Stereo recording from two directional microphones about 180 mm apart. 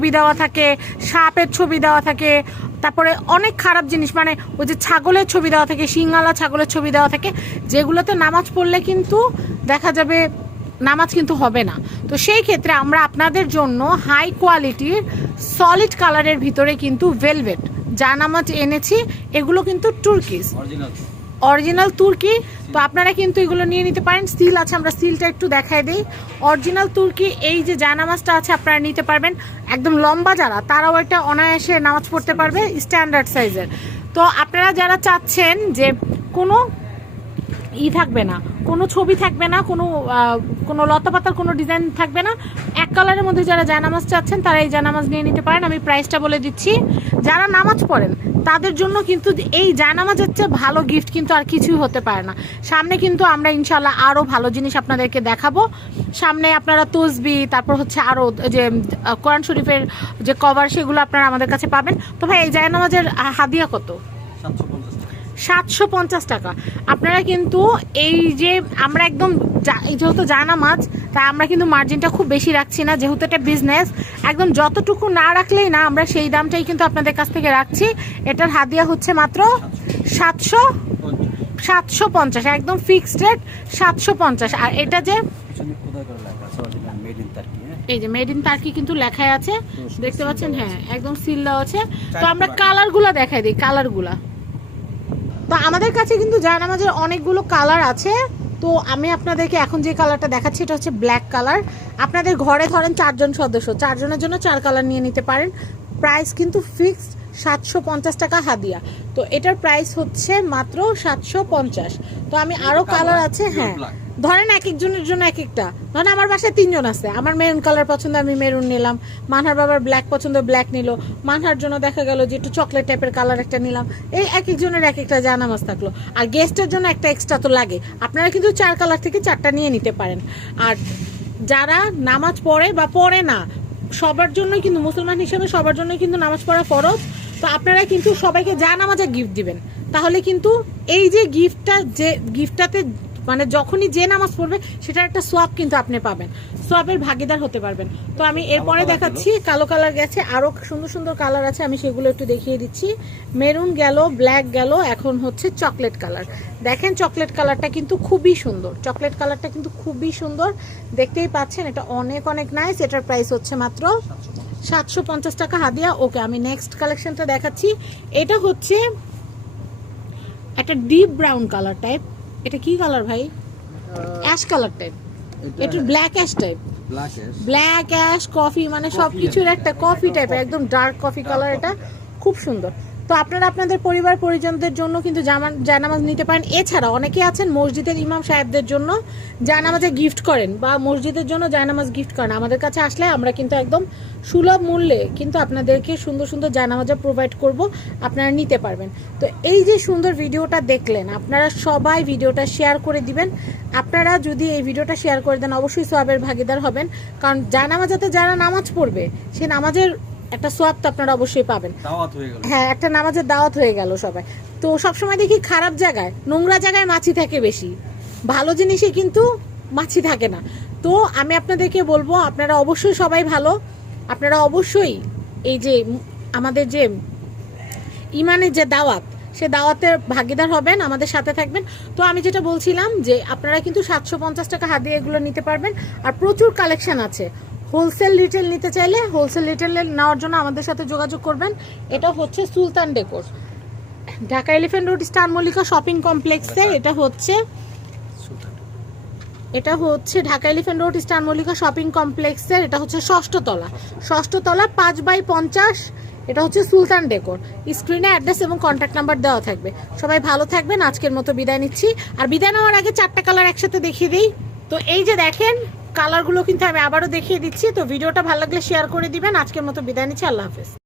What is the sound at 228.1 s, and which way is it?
A woman's voice, 25° left (ahead or behind).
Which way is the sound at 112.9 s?
25° left (ahead or behind).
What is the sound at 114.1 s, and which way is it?
A woman's voice, 20° left (ahead or behind).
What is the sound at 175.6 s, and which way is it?
Speech, 30° left (ahead or behind).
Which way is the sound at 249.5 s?
20° left (ahead or behind).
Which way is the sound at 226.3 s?
25° left (ahead or behind).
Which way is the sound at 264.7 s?
15° right (ahead or behind).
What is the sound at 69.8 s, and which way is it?
A woman's voice, 25° left (ahead or behind).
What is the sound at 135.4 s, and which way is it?
A woman's voice, 35° left (ahead or behind).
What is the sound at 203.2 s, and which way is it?
Speech, 20° left (ahead or behind).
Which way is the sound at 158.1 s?
10° left (ahead or behind).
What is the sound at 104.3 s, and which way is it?
Speech, 35° left (ahead or behind).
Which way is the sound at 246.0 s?
50° left (ahead or behind).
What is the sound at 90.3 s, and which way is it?
Speech, 25° left (ahead or behind).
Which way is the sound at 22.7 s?
5° left (ahead or behind).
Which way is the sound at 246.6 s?
35° left (ahead or behind).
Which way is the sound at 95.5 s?
15° left (ahead or behind).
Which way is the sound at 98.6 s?
25° left (ahead or behind).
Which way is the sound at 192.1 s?
25° left (ahead or behind).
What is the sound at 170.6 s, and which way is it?
A woman's voice, 35° left (ahead or behind).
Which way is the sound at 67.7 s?
5° left (ahead or behind).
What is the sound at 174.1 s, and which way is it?
A woman's voice, 20° left (ahead or behind).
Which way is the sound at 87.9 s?
25° left (ahead or behind).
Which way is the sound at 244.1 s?
Centre (ahead or behind).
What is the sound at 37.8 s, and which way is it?
Speech, 10° left (ahead or behind).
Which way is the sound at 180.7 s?
15° left (ahead or behind).